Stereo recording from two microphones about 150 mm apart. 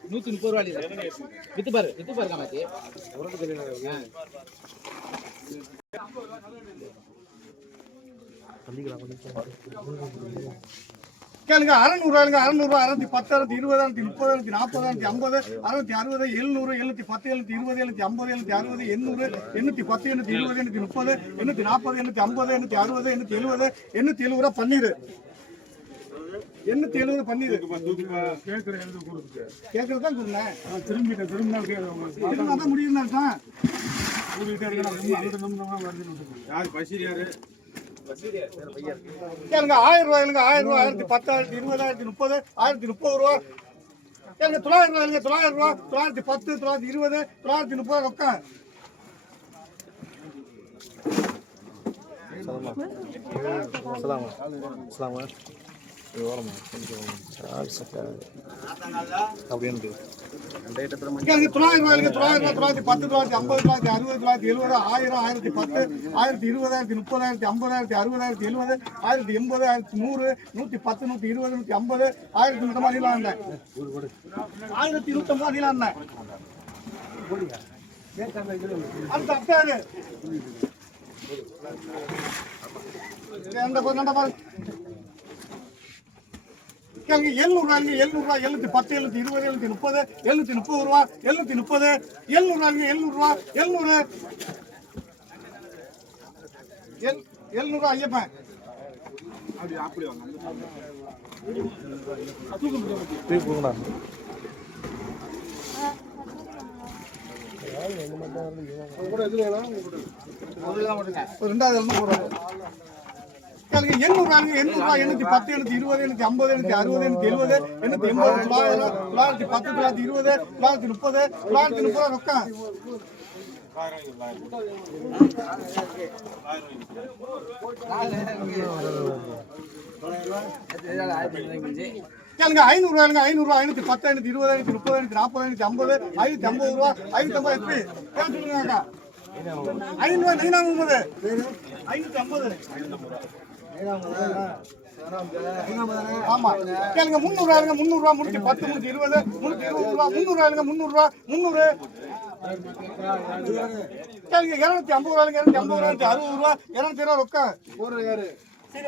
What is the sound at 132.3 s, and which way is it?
A man's voice, 30° right (ahead or behind).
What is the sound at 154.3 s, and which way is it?
Speech, 30° right (ahead or behind).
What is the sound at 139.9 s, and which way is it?
A man's voice, 25° right (ahead or behind).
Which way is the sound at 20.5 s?
40° right (ahead or behind).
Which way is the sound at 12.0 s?
40° right (ahead or behind).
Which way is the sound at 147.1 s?
30° right (ahead or behind).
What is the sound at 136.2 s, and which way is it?
A man's voice, 30° right (ahead or behind).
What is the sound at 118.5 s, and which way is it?
A man's voice, 30° right (ahead or behind).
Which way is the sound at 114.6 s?
30° right (ahead or behind).